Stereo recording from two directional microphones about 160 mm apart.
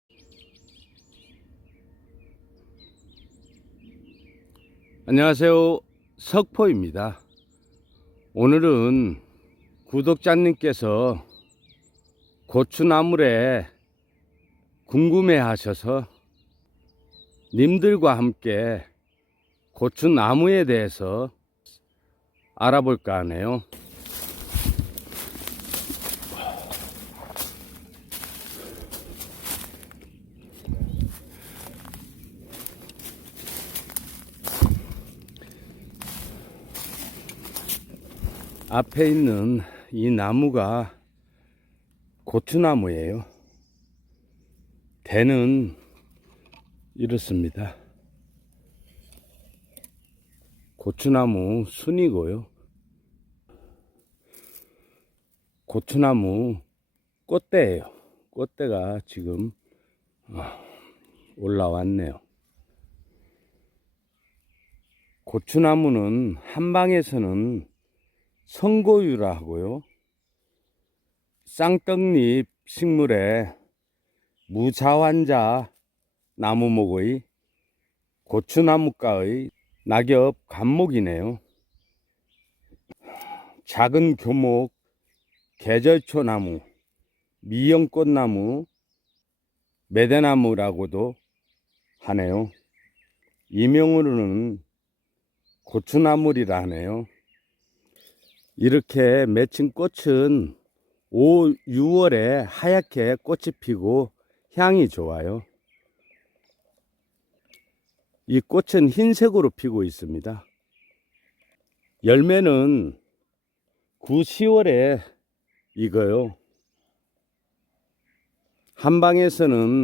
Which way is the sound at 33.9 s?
15° left (ahead or behind).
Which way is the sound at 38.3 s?
20° left (ahead or behind).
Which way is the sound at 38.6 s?
10° left (ahead or behind).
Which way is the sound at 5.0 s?
5° left (ahead or behind).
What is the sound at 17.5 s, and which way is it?
Speech, 10° left (ahead or behind).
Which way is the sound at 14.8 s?
5° left (ahead or behind).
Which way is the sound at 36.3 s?
35° left (ahead or behind).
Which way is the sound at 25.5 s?
5° right (ahead or behind).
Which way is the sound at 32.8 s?
55° left (ahead or behind).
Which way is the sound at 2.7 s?
50° left (ahead or behind).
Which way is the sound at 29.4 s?
Centre (ahead or behind).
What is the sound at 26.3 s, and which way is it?
Walk, 35° left (ahead or behind).